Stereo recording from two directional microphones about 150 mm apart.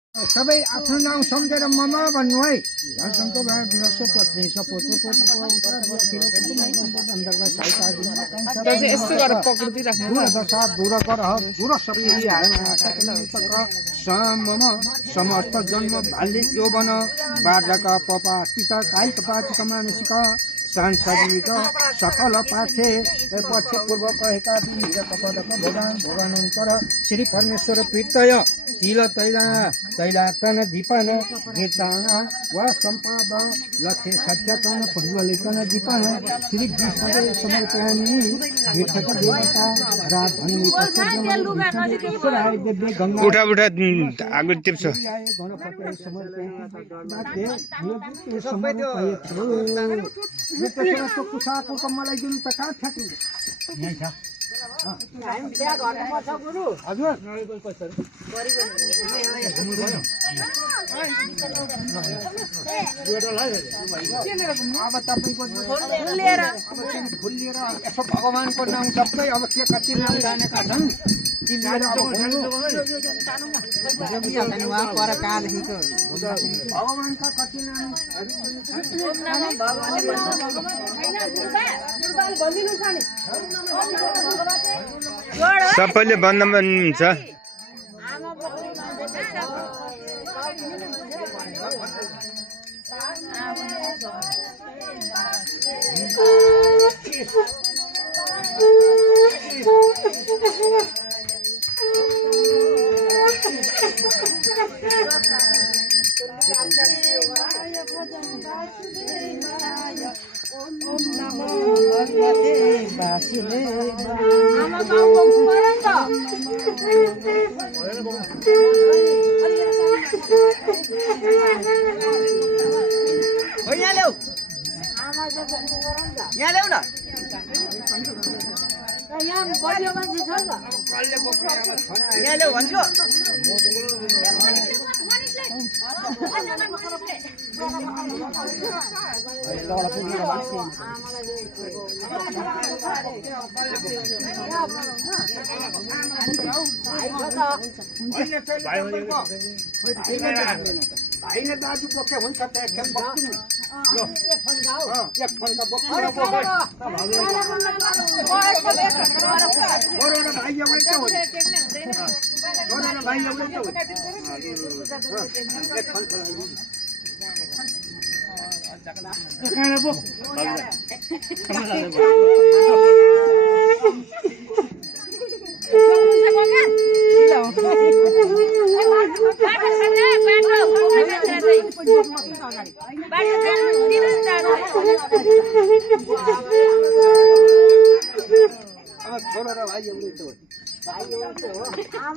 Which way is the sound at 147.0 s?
10° right (ahead or behind).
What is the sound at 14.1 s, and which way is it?
Music, 40° left (ahead or behind).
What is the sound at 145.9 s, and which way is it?
Speech, 30° left (ahead or behind).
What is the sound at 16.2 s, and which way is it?
Speech, 45° left (ahead or behind).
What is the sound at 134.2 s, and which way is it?
Speech, 50° left (ahead or behind).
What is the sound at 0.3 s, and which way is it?
Speech, 20° left (ahead or behind).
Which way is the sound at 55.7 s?
10° right (ahead or behind).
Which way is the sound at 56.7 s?
25° left (ahead or behind).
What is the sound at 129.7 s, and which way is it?
Speech, 15° left (ahead or behind).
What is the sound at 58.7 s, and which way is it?
Speech, 60° left (ahead or behind).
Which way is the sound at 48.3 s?
20° left (ahead or behind).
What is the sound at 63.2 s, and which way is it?
Speech, 5° left (ahead or behind).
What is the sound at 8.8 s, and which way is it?
Speech, 50° left (ahead or behind).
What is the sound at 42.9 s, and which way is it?
A man's voice, 25° left (ahead or behind).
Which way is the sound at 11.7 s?
5° right (ahead or behind).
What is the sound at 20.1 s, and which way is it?
Speech, 45° left (ahead or behind).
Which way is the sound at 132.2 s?
15° left (ahead or behind).